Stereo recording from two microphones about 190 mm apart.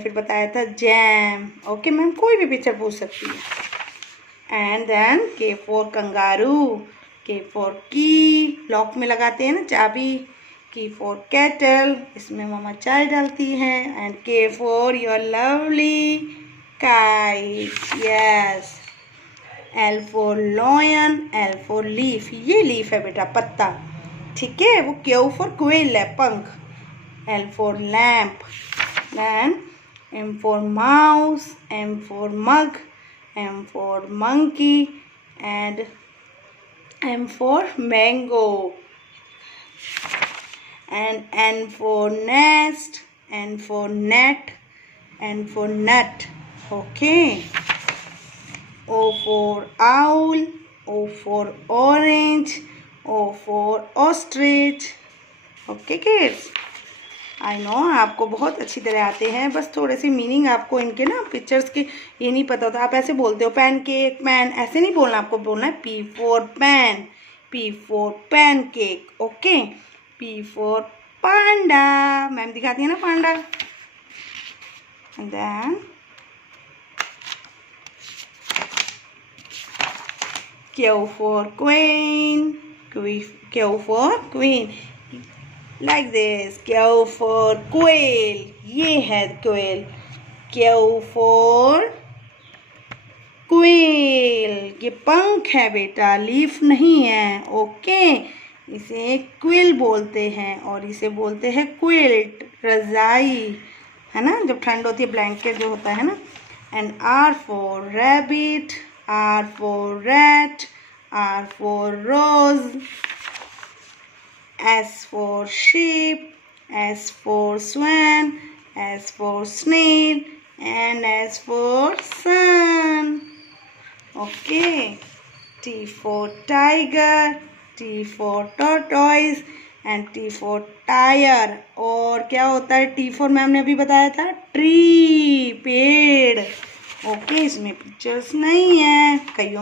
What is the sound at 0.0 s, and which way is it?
Speech, 65° left (ahead or behind).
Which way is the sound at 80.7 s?
70° left (ahead or behind).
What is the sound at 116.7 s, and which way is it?
Speech, 70° left (ahead or behind).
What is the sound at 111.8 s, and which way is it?
Speech, 70° left (ahead or behind).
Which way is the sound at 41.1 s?
65° left (ahead or behind).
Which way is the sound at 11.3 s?
65° left (ahead or behind).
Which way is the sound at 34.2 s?
60° left (ahead or behind).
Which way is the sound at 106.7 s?
70° left (ahead or behind).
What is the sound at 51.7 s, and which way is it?
Speech, 65° left (ahead or behind).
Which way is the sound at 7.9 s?
70° left (ahead or behind).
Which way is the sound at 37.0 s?
65° left (ahead or behind).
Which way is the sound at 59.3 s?
65° left (ahead or behind).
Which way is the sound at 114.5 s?
70° left (ahead or behind).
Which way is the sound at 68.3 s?
60° left (ahead or behind).